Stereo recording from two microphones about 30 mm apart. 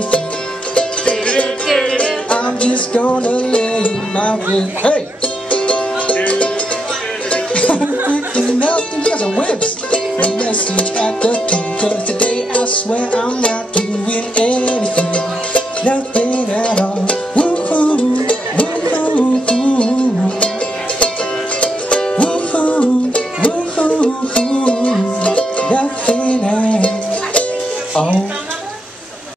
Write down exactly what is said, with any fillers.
I'm just gonna lay in my bed. Hey! Picking up the just whips a message at the tone. Cause today I swear I'm not doing anything, nothing at all. Woo-hoo, woo-hoo, woo-hoo, woo-hoo, nothing at all.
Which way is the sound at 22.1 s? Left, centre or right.
Left.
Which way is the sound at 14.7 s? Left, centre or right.
Left.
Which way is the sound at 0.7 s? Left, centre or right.
Left.